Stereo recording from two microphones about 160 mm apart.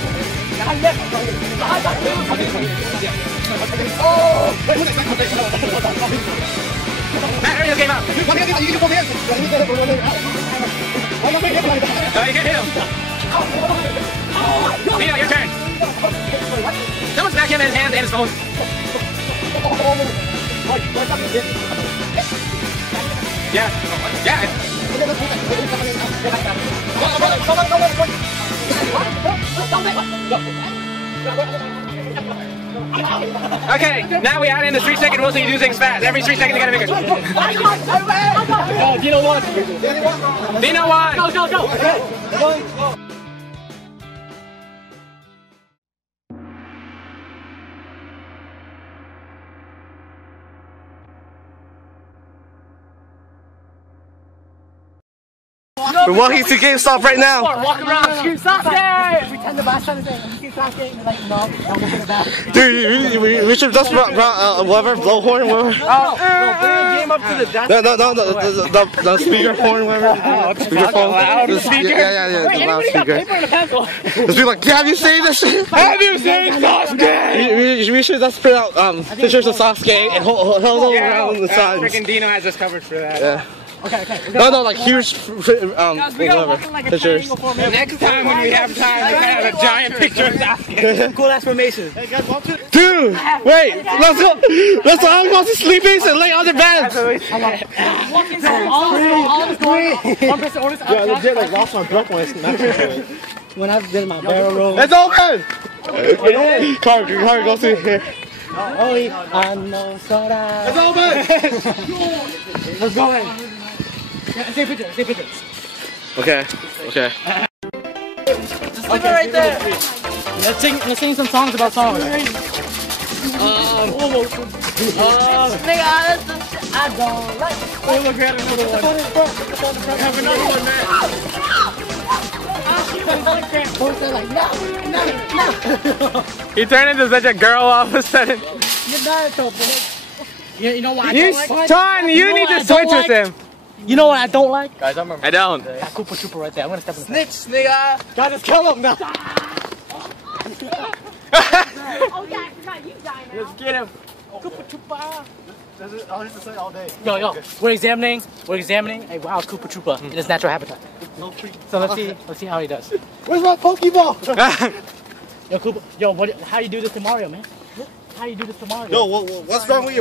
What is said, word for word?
哦，我哋想佢哋收。誒，呢個機嘛，我呢個機已經放俾人，我諗咩嘢？就已經喺度。Leo, your turn. Someone smack him in his hands and his phone. Yeah, yeah. Okay, now we add in the three second rule so you do things fast. Every three seconds you gotta make it. Go, Dino one. Dino one. Go, go, go. Go. We're walking to GameStop right now. Walk around. Sasuke! Pretend the last time they Sasuke and like, no, don't look at the back. Dude, we, we should just brought, brought uh, whatever, blowhorn, whatever. Oh, no, bring the game up to the desk. No, no, no, the, the, the, the speaker horn, whatever. Oh, speaker phone. Loud the speaker? Yeah, yeah, yeah, Wait, the loud speaker. Paper and a pencil. Just be like, have you seen this shit? Have you seen Sasuke? We, we, we should just print out um, pictures of Sasuke and hold, hold them yeah, around the sides. Freaking Dino has us covered for that. Yeah. Okay, okay. No, no, like huge, um, Guys, we gotta walk in like a pictures. Next time when we have time, we gotta have a giant picture of Sasuke. Cool exclamation. Hey guys, walk to Dude, wait, let's go. Let's all go to sleepings and lay on the beds. Walk inside, all of us going. One person orders. Yeah, legit, like lost my breath when I smashed it. When I did my barrel roll. It's open! Car, car, go through here. Only I know soda. It's open! Let's go in. Yeah, take a picture, take a picture. Okay, okay. Just leave it right there. Let's sing, let's sing some songs about songs. Um, almost. Uh, I don't like it. Oh, look at another one. I have another one, man. He turned into such a girl all of a sudden. Yeah, you know what I don't like? John, you, you know need to switch with like? him. You know what I don't like? Guys, I remember. I don't. That Koopa Troopa right there. I'm gonna step in the Snitch, nigga. Guys, let's kill him now. Oh yeah, I forgot you die now. Let's get him. Koopa Troopa. This is, I'll just say all day. Yo, yo, okay. we're examining. We're examining a wild Koopa Troopa mm. in its natural habitat. So let's see. Let's see how he does. Where's my Pokeball? Yo, Koopa. Yo, what? How you do this to Mario, man? How you do this to Mario? Yo, what, what's wrong with your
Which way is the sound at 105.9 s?
60° right (ahead or behind).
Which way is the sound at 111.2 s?
65° right (ahead or behind).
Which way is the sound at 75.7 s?
65° right (ahead or behind).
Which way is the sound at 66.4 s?
30° right (ahead or behind).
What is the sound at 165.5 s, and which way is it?
Speech, 50° right (ahead or behind).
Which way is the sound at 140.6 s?
70° left (ahead or behind).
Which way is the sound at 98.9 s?
45° left (ahead or behind).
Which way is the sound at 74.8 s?
35° right (ahead or behind).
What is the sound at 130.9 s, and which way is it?
Speech, 5° right (ahead or behind).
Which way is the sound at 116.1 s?
15° right (ahead or behind).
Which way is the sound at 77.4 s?
40° right (ahead or behind).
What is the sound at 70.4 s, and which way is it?
Speech, 70° right (ahead or behind).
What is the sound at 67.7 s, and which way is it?
A man's voice, 50° right (ahead or behind).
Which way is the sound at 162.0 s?
5° right (ahead or behind).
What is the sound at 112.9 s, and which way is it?
Speech, 45° left (ahead or behind).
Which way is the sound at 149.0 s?
Centre (ahead or behind).